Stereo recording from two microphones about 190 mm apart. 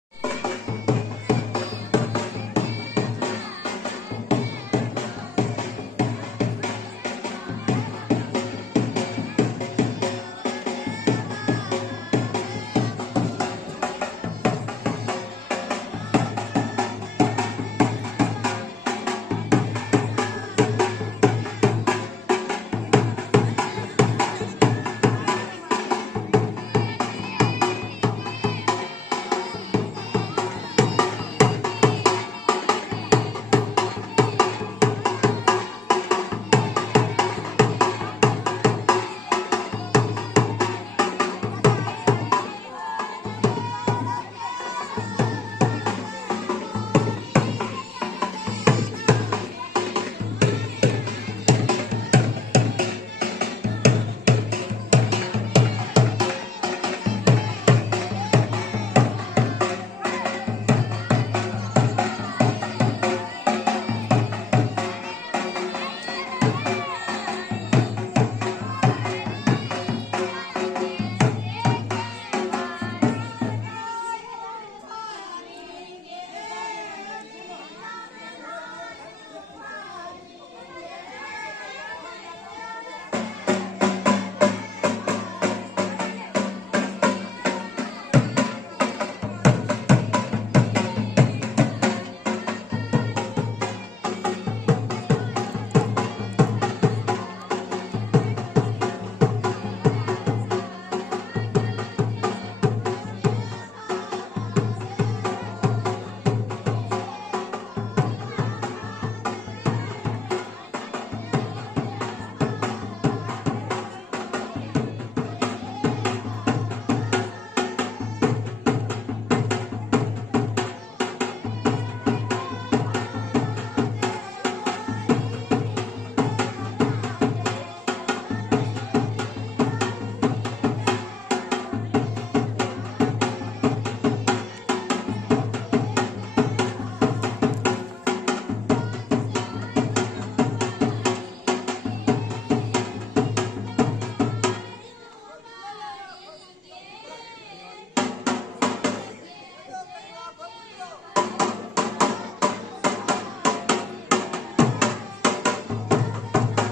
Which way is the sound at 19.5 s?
Centre (ahead or behind).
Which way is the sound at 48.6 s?
10° right (ahead or behind).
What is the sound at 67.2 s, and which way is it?
Music, 5° right (ahead or behind).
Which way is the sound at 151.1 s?
Centre (ahead or behind).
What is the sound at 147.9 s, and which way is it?
Music, 5° left (ahead or behind).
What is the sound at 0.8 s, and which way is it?
Music, 25° left (ahead or behind).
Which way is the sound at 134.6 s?
5° left (ahead or behind).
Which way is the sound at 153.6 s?
5° left (ahead or behind).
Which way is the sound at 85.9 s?
5° right (ahead or behind).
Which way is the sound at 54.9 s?
30° right (ahead or behind).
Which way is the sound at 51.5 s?
45° right (ahead or behind).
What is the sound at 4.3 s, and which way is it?
Music, 35° left (ahead or behind).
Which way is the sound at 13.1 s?
15° left (ahead or behind).